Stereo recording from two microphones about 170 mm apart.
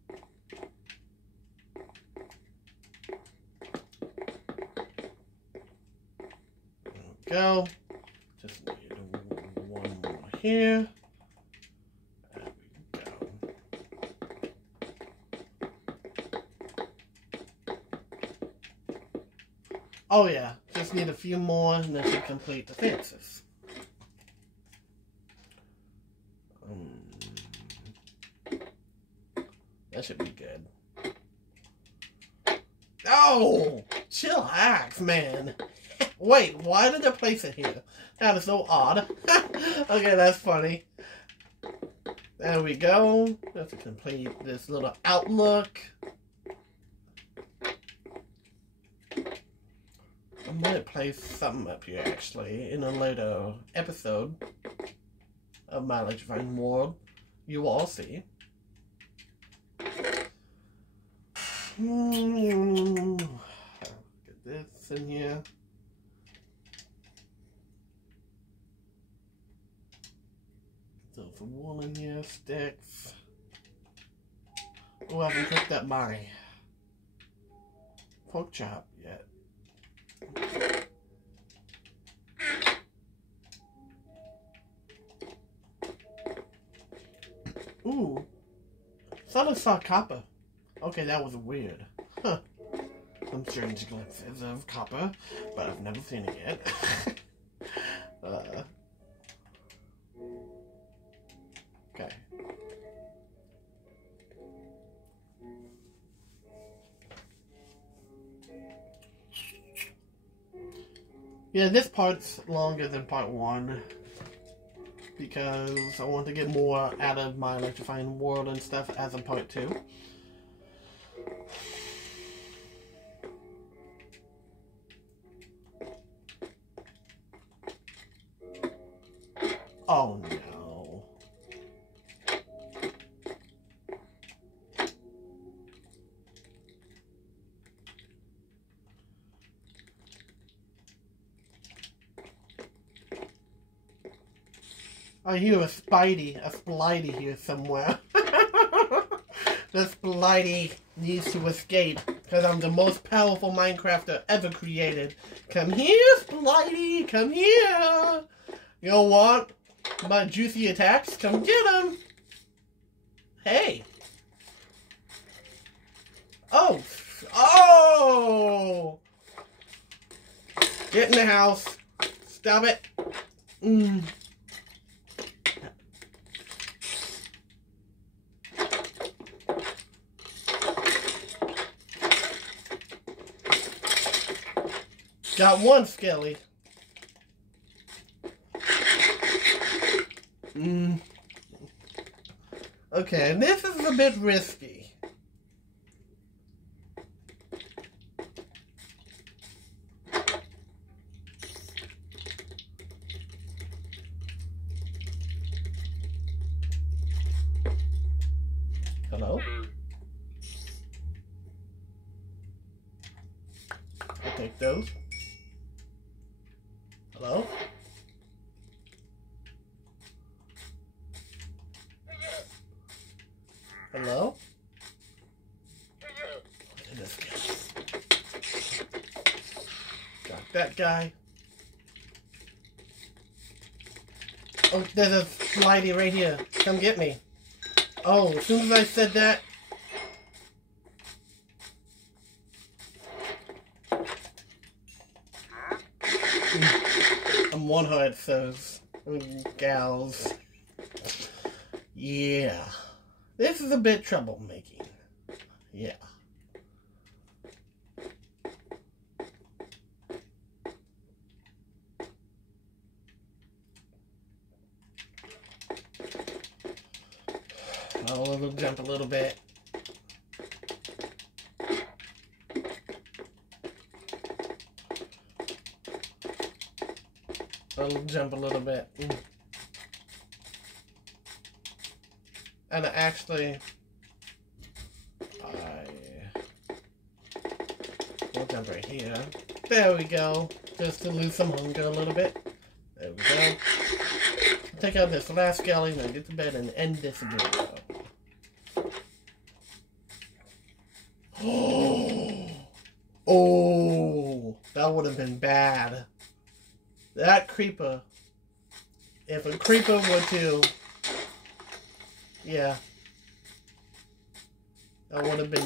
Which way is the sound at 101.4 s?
50° left (ahead or behind).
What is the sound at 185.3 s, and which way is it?
Speech, 55° left (ahead or behind).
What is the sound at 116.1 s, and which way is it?
Speech, 55° left (ahead or behind).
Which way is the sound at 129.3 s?
10° left (ahead or behind).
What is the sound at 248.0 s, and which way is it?
A woman's voice, 55° left (ahead or behind).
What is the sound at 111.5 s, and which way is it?
Speech, 55° left (ahead or behind).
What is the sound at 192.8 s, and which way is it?
Speech, 60° left (ahead or behind).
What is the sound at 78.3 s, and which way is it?
Speech, 50° left (ahead or behind).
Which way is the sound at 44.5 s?
60° left (ahead or behind).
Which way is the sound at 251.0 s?
60° left (ahead or behind).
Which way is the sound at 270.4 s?
5° left (ahead or behind).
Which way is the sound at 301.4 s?
55° left (ahead or behind).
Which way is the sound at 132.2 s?
10° left (ahead or behind).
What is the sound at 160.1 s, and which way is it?
Speech, 60° left (ahead or behind).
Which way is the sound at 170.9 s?
65° left (ahead or behind).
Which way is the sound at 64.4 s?
55° left (ahead or behind).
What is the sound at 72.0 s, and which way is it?
Speech, 55° left (ahead or behind).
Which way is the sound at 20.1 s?
55° left (ahead or behind).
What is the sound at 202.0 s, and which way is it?
Bathtub, 20° right (ahead or behind).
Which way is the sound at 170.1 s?
10° left (ahead or behind).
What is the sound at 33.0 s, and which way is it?
Speech, 60° left (ahead or behind).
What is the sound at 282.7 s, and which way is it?
Speech, 60° left (ahead or behind).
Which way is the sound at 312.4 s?
55° left (ahead or behind).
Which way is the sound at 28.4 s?
10° left (ahead or behind).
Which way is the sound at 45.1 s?
65° left (ahead or behind).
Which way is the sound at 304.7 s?
60° left (ahead or behind).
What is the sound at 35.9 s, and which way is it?
Speech, 60° left (ahead or behind).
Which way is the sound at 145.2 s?
55° left (ahead or behind).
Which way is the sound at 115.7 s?
35° left (ahead or behind).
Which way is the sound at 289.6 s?
55° left (ahead or behind).